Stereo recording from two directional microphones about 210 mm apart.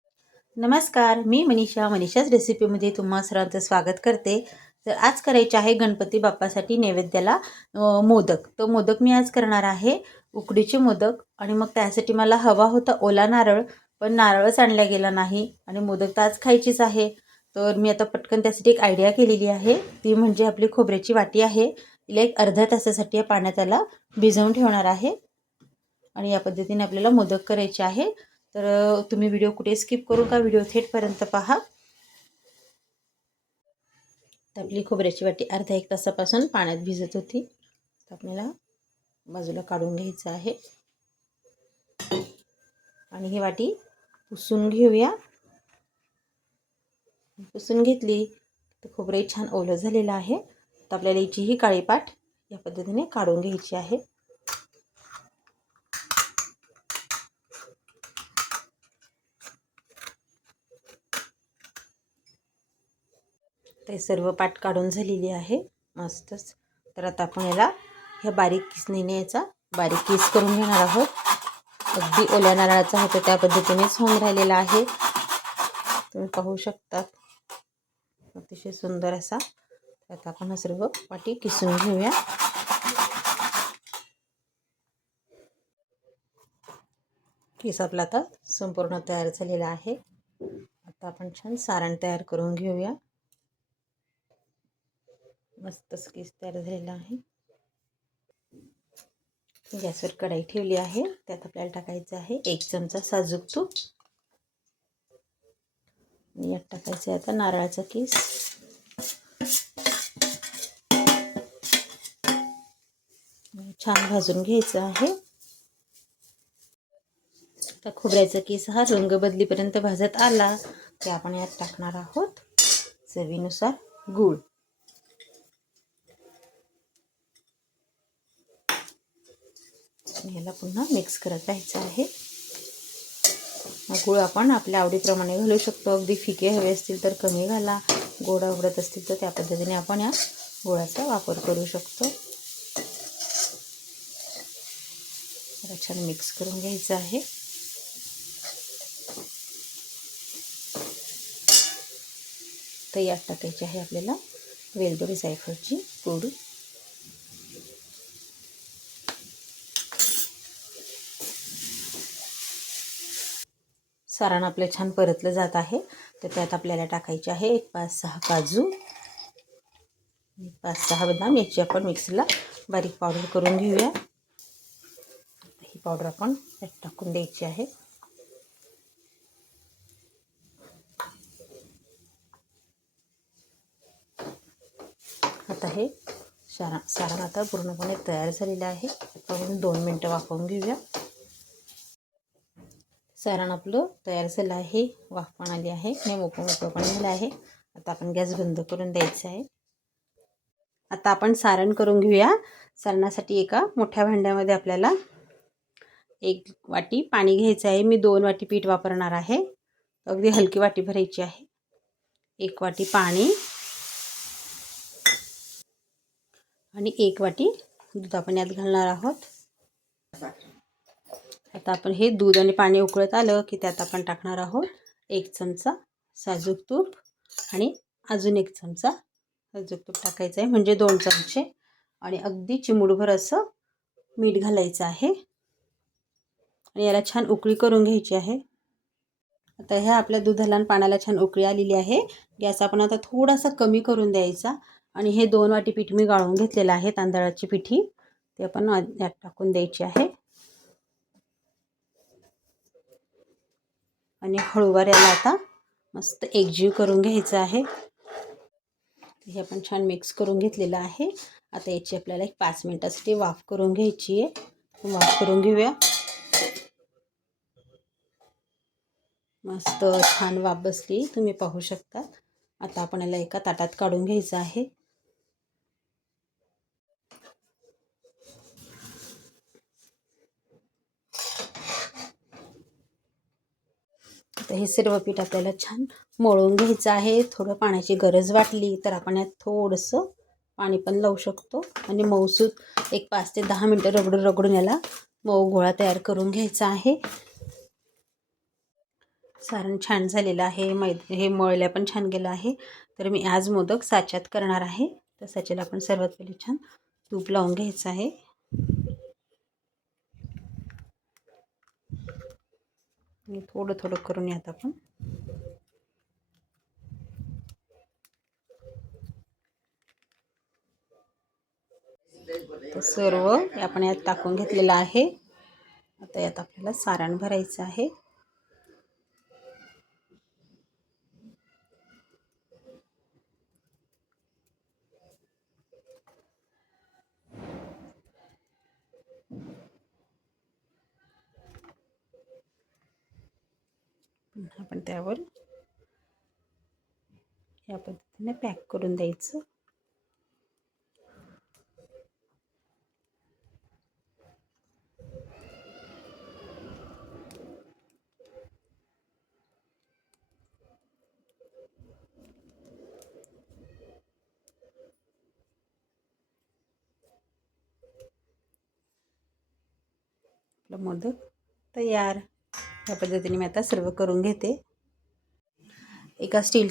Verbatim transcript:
नमस्कार, मी मनीषा मनीषाच रेसिपीमध्ये तुम्हा सर्वांचं स्वागत करते. तर आज करायचे आहे गणपती बाप्पासाठी नैवेद्याला मोदक. तो मोदक मी आज करणार आहे उकडीचे मोदक. आणि मग त्यासाठी मला हवा होता ओला नारळ, पण नारळच आणला गेला नाही आणि मोदक तर आज खायचीच आहे. तर मी आता पटकन त्यासाठी एक आयडिया केलेली आहे, ती म्हणजे आपली खोबऱ्याची वाटी आहे. तिला एक अर्ध्या तासासाठी या पाण्यात त्याला भिजवून ठेवणार आहे आणि या पद्धतीने आपल्याला मोदक करायचे आहे. तर तुम्ही व्हिडिओ कुठे स्किप करू का, व्हिडिओ थेटपर्यंत पहा. तर आपली खोबऱ्याची वाटी अर्धा एक तासापासून पाण्यात भिजत होती. तर आपल्याला बाजूला काढून घ्यायचं आहे आणि ही वाटी पुसून घेऊया. पुसून घेतली तर खोबरे छान ओलं झालेलं आहे. तर आपल्याला याची ही काळी पाट या पद्धतीने काढून घ्यायची आहे. ते सर्व पाट काढून झालेली आहे मस्तच. तर आता आपण याला ह्या बारीक किसणीने याचा बारीक किस करून घेणार आहोत. अगदी ओल्या नारळाचा होतो त्या पद्धतीनेच होऊन राहिलेला आहे. तुम्ही पाहू शकतात अतिशय सुंदर असा. आता आपण हा सर्व पाटी किसून घेऊया. किस आपला आता संपूर्ण तयार झालेला आहे. आता आपण छान सारण तयार करून घेऊया. मस्त किस तयार झालेला आहे. गॅसवर कढाई ठेवली आहे. त्यात आपल्याला टाकायचं आहे एक चमचा साजूक तूप. यात टाकायचं आहे आता नारळाचा किस. छान भाजून घ्यायचं आहे. आता खोबऱ्याचा किस हा रंग बदलीपर्यंत भाजत आला की आपण यात टाकणार आहोत चवीनुसार गूळ. याला पुन्हा मिक्स करत राहायचं आहे. गूळ आपण आपल्या आवडीप्रमाणे घालू शकतो. अगदी फिके हवे असतील तर कमी घाला, गोड आवडत असतील तर त्या पद्धतीने आपण या गुळाचा वापर करू शकतो. छान मिक्स करून घ्यायचं आहे. तर यात टाकायची आहे आपल्याला वेलदोडी जायफळची पूड. सारण आपलं छान परतलं जात आहे. तर त्यात आपल्याला टाकायचे आहे एक पाच सहा काजू, पाच सहा बदाम. याची आपण मिक्सरला बारीक पावडर करून घेऊया. ही पावडर आपण त्यात टाकून द्यायची आहे. आता हे सारण सारण आता पूर्णपणे तयार झालेलं आहे. आपण दोन मिनटं वाफवून घेऊया. सारण आपलं तयार झालं आहे. वाफ पण आली आहे आणि मोकळं मोकळं पण झालं आहे. आता आपण गॅस बंद करून द्यायचा आहे. आता आपण सारण करून घेऊया। सारणासाठी एका मोठ्या भांड्यामध्ये आपल्याला एक वाटी पाणी घ्यायचं आहे। मी दोन वाटी पीठ वापरणार आहे, अगदी हलकी वाटी भरायची आहे। एक वाटी पाणी आणि एक वाटी दूध आपण यात घालणार आहोत। आता आपण हे दूध आणि पाणी उकळत आलं की त्यात आपण टाकणार आहोत एक चमचा साजूक तूप आणि अजून एक चमचा साजूक तूप टाकायचं आहे, म्हणजे दोन चमचे, आणि अगदी चिमूटभर असं मीठ घालायचं आहे आणि याला छान उकळी करून घ्यायची आहे। आता ह्या आपल्या दुधाला आणि पाण्याला छान उकळी आलेली आहे। गॅस आपण आता थोडासा कमी करून द्यायचा आणि हे दोन वाटी पीठ मी गाळून घेतलेलं आहे, तांदळाची पिठी, ते आपण यात टाकून द्यायची आहे आणि हळूवार याला आता मस्त एकजीव करून घ्यायचं आहे। हे आपण छान मिक्स करून घेतलेलं आहे। आता याची आपल्याला एक पाच मिनिटासाठी वाफ करून घ्यायची आहे। वाफ करून घेऊया। मस्त छान वाफ बसली, तुम्ही पाहू शकता। आता आपण याला एका ताटात काढून घ्यायचं आहे। आता हे सर्व पीठ आपल्याला छान मळून घ्यायचं आहे। थोडं पाण्याची गरज वाटली तर आपण यात थोडंसं पाणी पण लावू शकतो आणि मऊसूत एक पाच ते दहा मिनटं रगडून रगडून याला मऊ गोळा तयार करून घ्यायचा आहे। सारण छान झालेलं आहे, मैदा हे मळल्या पण छान गेलं आहे। तर मी आज मोदक साच्यात करणार आहे। तर साच्याला आपण सर्वात पहिले छान तूप लावून घ्यायचं आहे। आणि थोडं थोडं करून यात आपण तर सर्व आपण यात टाकून घेतलेलं आहे। आता यात आपल्याला सारण भरायचं आहे। आपण त्यावर या पद्धतीने पॅक करून द्यायचं। आपला मोदक तयार। या पद्धतीने मी आता सर्व करून घेते। एका स्टील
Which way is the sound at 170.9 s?
25° left (ahead or behind).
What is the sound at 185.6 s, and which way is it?
A woman's voice, 15° left (ahead or behind).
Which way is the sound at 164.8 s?
10° left (ahead or behind).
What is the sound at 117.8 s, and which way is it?
Speech, 30° left (ahead or behind).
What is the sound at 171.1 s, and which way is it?
Speech, 15° left (ahead or behind).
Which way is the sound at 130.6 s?
20° left (ahead or behind).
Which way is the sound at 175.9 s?
15° left (ahead or behind).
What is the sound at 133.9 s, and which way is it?
Speech, 20° left (ahead or behind).